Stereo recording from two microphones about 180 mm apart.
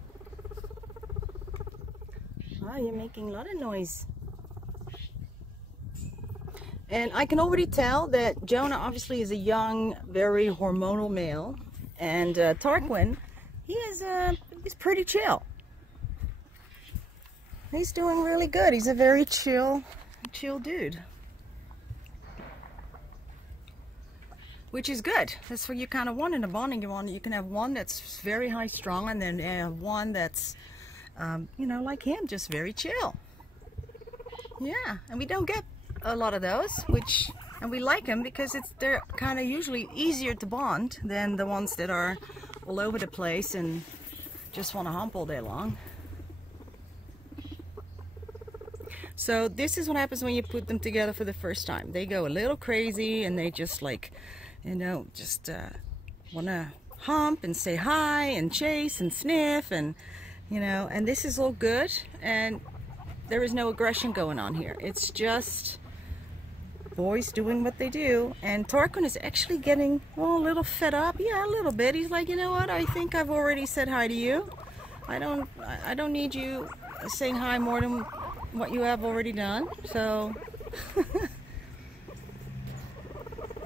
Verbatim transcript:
Oh, you're making a lot of noise. And I can already tell that Jonah obviously is a young, very hormonal male. And uh, Tarquin, he is uh, he's pretty chill. He's doing really good. He's a very chill, chill dude. Which is good. That's what you kind of want in a bonding. You want, you can have one that's very high strung, and then have one that's, um, you know, like him, just very chill. Yeah, and we don't get a lot of those, which, and we like them because it's they're kind of usually easier to bond than the ones that are all over the place and just want to hump all day long. So this is what happens when you put them together for the first time. They go a little crazy and they just like, you know, just uh, want to hump and say hi and chase and sniff and, you know, and this is all good and there is no aggression going on here. It's just boys doing what they do. And Tarquin is actually getting, well, a little fed up. Yeah, a little bit. He's like, you know what? I think I've already said hi to you. I don't, I don't need you saying hi more than what you have already done. So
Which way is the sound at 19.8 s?
Centre (ahead or behind).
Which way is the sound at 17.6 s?
20° right (ahead or behind).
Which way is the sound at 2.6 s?
10° right (ahead or behind).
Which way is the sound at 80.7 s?
5° right (ahead or behind).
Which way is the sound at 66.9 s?
5° right (ahead or behind).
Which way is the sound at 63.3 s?
5° right (ahead or behind).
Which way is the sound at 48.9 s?
5° right (ahead or behind).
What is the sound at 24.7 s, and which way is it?
Speech, centre (ahead or behind).